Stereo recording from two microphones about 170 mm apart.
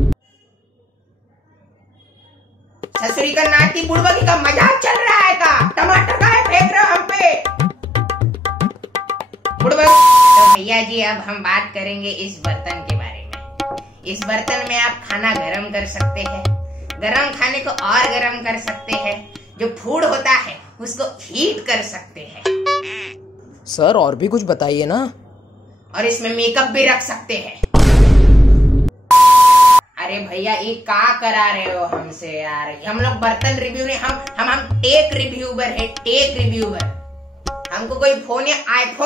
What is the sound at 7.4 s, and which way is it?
Tabla, 35° right (ahead or behind).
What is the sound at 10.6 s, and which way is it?
A woman's voice, 5° right (ahead or behind).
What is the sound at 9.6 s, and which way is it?
Music, 5° right (ahead or behind).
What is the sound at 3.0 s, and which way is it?
Speech, 10° right (ahead or behind).